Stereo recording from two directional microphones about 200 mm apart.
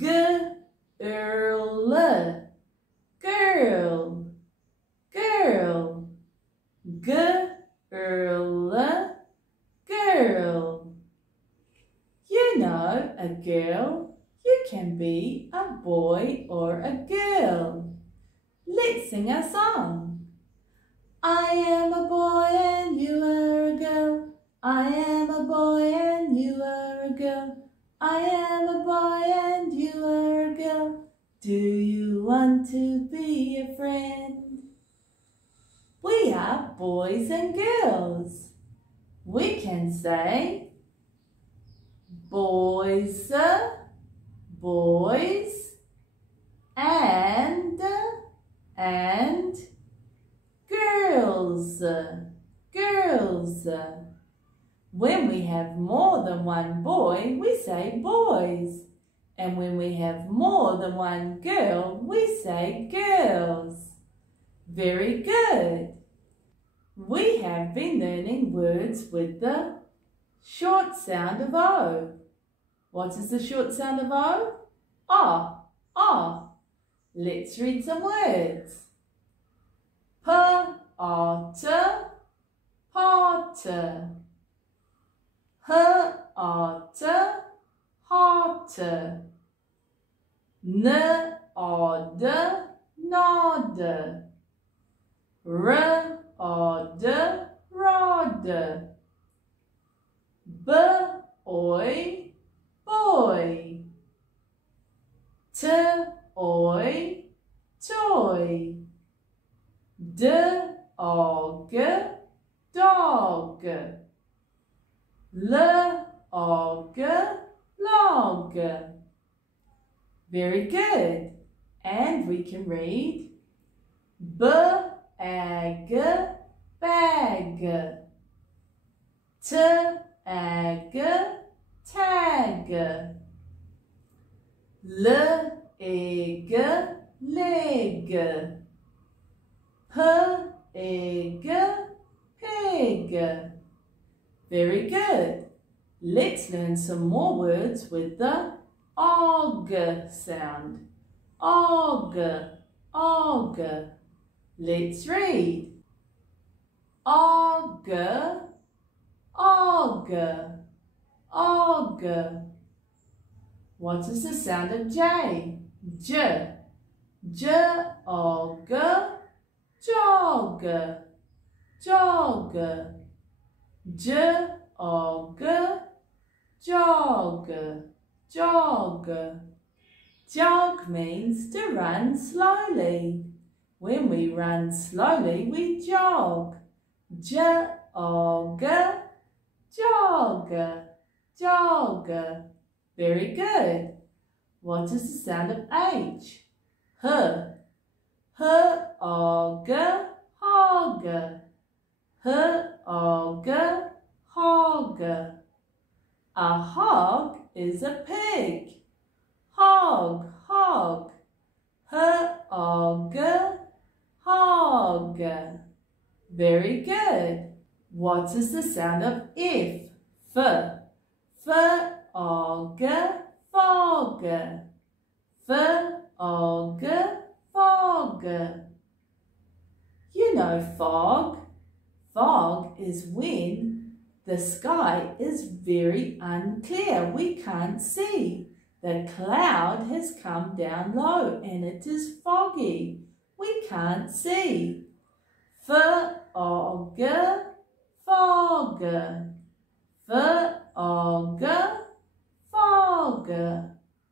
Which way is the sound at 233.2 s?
20° right (ahead or behind).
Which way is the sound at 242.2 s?
20° right (ahead or behind).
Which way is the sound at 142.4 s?
15° right (ahead or behind).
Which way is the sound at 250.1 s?
20° right (ahead or behind).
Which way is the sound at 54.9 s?
20° right (ahead or behind).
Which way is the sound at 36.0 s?
20° right (ahead or behind).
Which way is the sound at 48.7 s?
15° right (ahead or behind).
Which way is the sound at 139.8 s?
15° right (ahead or behind).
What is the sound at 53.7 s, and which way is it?
Speech, 20° right (ahead or behind).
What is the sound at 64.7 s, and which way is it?
A woman's voice, 20° right (ahead or behind).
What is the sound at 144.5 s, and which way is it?
Speech, 20° right (ahead or behind).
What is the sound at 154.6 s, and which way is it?
Speech, 20° right (ahead or behind).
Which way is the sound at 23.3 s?
15° right (ahead or behind).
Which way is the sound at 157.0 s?
15° right (ahead or behind).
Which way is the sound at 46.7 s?
15° right (ahead or behind).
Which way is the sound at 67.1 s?
20° right (ahead or behind).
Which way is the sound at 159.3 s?
20° right (ahead or behind).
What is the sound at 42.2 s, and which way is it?
A woman's voice, 15° right (ahead or behind).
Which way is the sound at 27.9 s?
20° right (ahead or behind).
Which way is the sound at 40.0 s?
15° right (ahead or behind).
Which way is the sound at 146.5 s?
20° right (ahead or behind).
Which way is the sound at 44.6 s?
15° right (ahead or behind).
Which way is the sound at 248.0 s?
20° right (ahead or behind).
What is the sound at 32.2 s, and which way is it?
Music, 20° right (ahead or behind).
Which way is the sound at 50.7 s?
20° right (ahead or behind).